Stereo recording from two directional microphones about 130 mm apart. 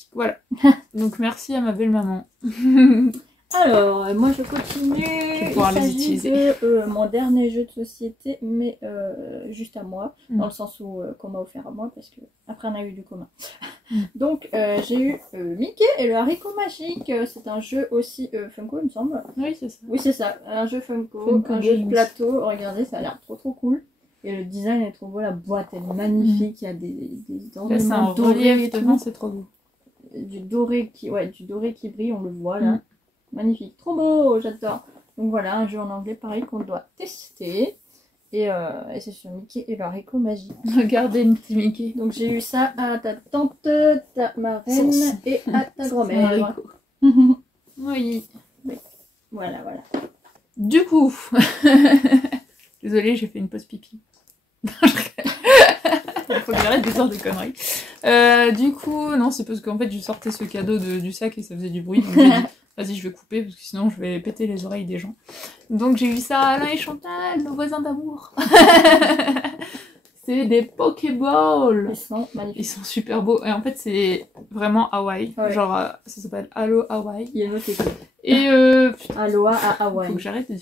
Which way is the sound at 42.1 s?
30° right (ahead or behind).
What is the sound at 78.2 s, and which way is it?
Speech, 5° left (ahead or behind).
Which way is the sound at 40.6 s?
Centre (ahead or behind).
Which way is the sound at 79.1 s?
50° right (ahead or behind).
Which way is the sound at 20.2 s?
30° right (ahead or behind).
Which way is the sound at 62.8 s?
Centre (ahead or behind).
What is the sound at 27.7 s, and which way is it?
Speech, centre (ahead or behind).